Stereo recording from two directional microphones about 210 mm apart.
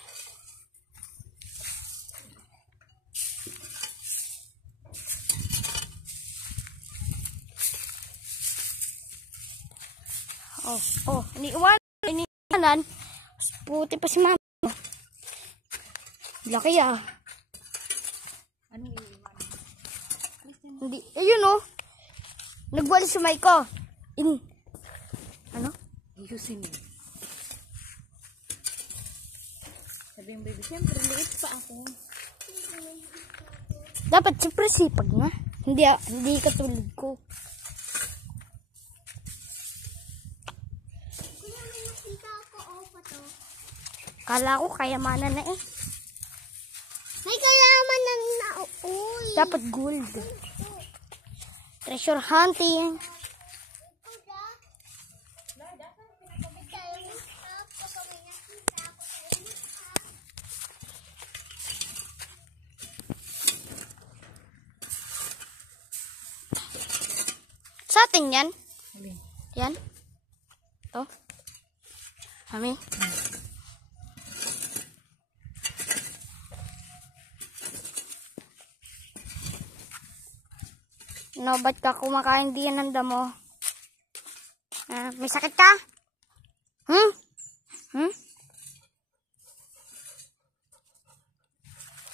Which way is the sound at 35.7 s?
35° right (ahead or behind).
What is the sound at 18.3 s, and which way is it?
Coin, 30° left (ahead or behind).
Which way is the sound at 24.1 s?
15° right (ahead or behind).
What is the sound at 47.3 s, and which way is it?
Music, 20° right (ahead or behind).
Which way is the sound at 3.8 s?
15° right (ahead or behind).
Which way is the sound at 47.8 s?
Centre (ahead or behind).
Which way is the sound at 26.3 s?
45° right (ahead or behind).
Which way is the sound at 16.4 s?
35° right (ahead or behind).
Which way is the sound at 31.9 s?
45° left (ahead or behind).